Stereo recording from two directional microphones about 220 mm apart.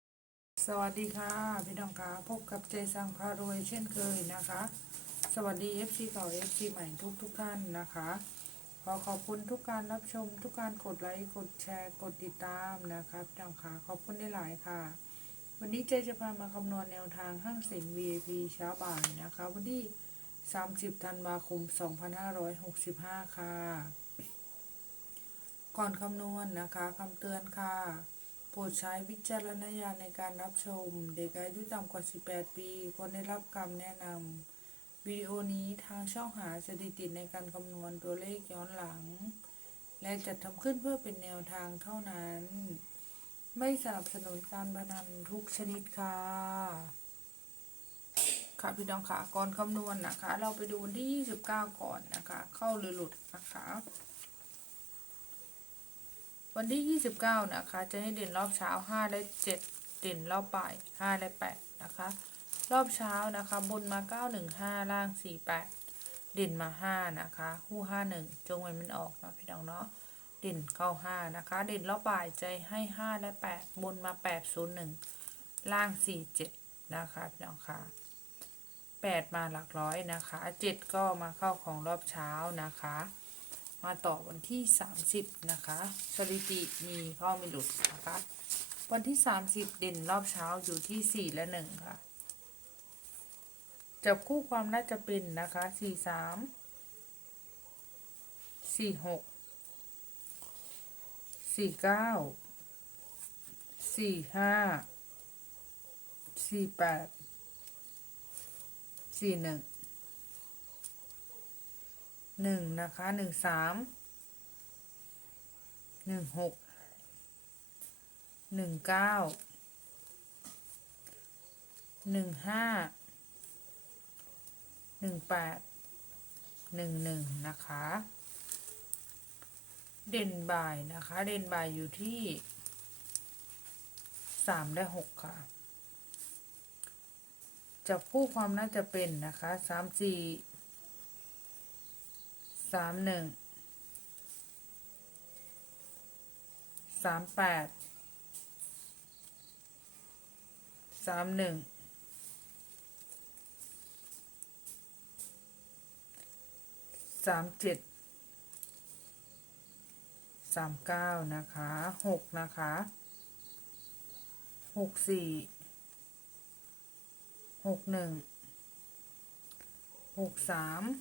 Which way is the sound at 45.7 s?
10° right (ahead or behind).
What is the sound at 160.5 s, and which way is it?
Speech, 10° left (ahead or behind).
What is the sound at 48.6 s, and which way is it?
Speech, 15° right (ahead or behind).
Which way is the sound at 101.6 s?
10° left (ahead or behind).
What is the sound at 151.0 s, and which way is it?
Speech, 10° left (ahead or behind).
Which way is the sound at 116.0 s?
10° left (ahead or behind).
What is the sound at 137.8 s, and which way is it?
Speech, 10° left (ahead or behind).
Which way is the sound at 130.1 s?
5° left (ahead or behind).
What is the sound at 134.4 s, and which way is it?
A woman's voice, 5° left (ahead or behind).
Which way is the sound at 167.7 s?
10° left (ahead or behind).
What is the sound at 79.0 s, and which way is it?
Speech, centre (ahead or behind).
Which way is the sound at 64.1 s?
Centre (ahead or behind).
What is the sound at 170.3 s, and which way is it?
Speech, 10° left (ahead or behind).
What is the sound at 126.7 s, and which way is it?
Speech, 10° left (ahead or behind).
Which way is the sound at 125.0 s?
10° left (ahead or behind).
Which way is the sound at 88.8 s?
20° right (ahead or behind).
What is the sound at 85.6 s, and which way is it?
Frying, 25° right (ahead or behind).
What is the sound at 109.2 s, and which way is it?
Speech, 15° left (ahead or behind).